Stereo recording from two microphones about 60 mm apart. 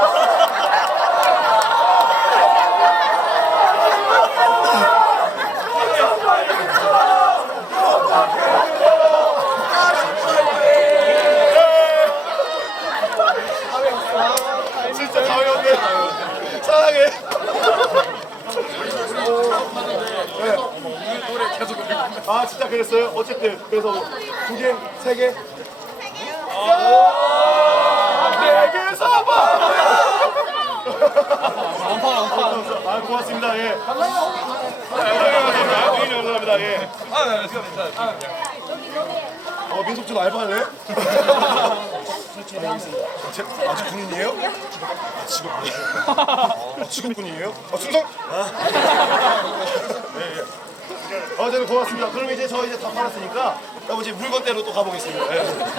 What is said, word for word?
진짜 다음에 사랑해. 네. 노래 계속 아 진짜 그랬어요? 어쨌든 그래서 두 개, 세 개. 내게 사봐. 아 고맙습니다. 예. 감사합니다. 예. 아 네, 감사합니다. 어 민속촌 알바할래? 아직 군인이에요? 아, 직업군이에요? 아, 직업군이에요? 아, 충성! 네, 예. 어, 네, 고맙습니다. 그럼 이제 저 이제 다 팔았으니까 이제 물건대로 또 가보겠습니다. 네.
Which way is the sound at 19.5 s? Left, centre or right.
Centre.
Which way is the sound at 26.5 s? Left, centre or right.
Centre.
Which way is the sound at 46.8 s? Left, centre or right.
Centre.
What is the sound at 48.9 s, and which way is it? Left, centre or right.
Speech, right.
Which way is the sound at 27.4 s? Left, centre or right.
Left.